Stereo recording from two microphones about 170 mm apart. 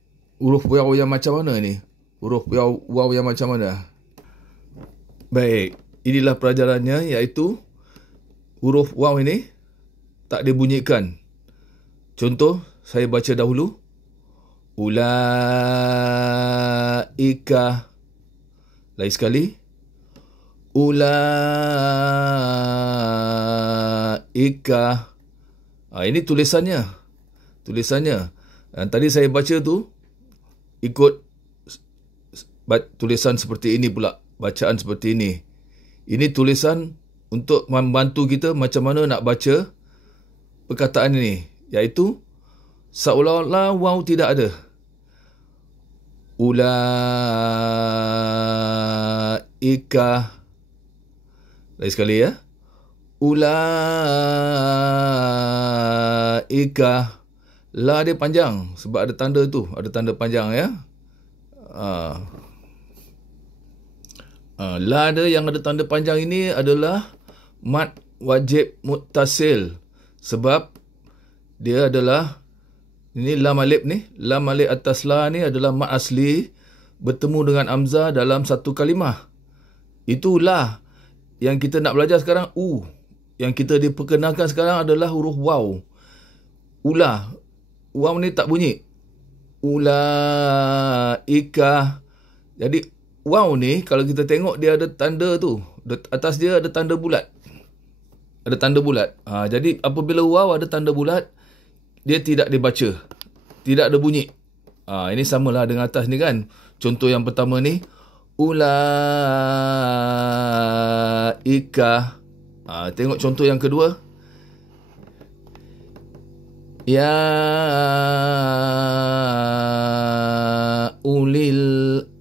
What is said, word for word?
Huruf waw yang macam mana ni? Huruf waw, waw yang macam mana? Baik, inilah pelajarannya, iaitu huruf waw ini tak dibunyikan. Contoh, saya baca dahulu. Ulaika. Lain sekali. Ulaika. Ha, ini tulisannya. Tulisannya. Dan tadi saya baca tu, ikut tulisan seperti ini pula. Bacaan seperti ini. Ini tulisan untuk membantu kita macam mana nak baca perkataan ini. Iaitu, seolah-olah waw tidak ada. Ulaika. Lain sekali ya. Ulaika. La dia panjang sebab ada tanda tu, ada tanda panjang ya. Uh. Uh, la dia yang ada tanda panjang ini adalah mad wajib muttasil, sebab dia adalah ini lam alif ni, lam alif atas la ni adalah mad asli bertemu dengan hamzah dalam satu kalimah. Itulah yang kita nak belajar sekarang. U yang kita diperkenalkan sekarang adalah huruf waw. Ula. Waw ni tak bunyi. Ulaika. Jadi waw ni kalau kita tengok dia ada tanda tu. Atas dia ada tanda bulat. Ada tanda bulat. Ha, jadi apabila waw ada tanda bulat, dia tidak dibaca. Tidak ada bunyi. Ha, ini samalah dengan atas ni kan. Contoh yang pertama ni. Ulaika. Ha, tengok contoh yang kedua. Ya ulil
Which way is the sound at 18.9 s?
5° left (ahead or behind).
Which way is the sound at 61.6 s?
5° left (ahead or behind).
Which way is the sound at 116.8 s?
5° left (ahead or behind).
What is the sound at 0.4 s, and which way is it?
Speech, 15° right (ahead or behind).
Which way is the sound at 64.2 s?
5° left (ahead or behind).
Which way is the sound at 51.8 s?
Centre (ahead or behind).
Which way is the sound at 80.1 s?
5° left (ahead or behind).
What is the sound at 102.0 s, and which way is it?
Mantra, 5° left (ahead or behind).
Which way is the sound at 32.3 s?
Centre (ahead or behind).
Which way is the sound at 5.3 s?
5° left (ahead or behind).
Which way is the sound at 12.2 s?
10° left (ahead or behind).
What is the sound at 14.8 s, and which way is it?
Mantra, 5° left (ahead or behind).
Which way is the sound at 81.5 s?
5° left (ahead or behind).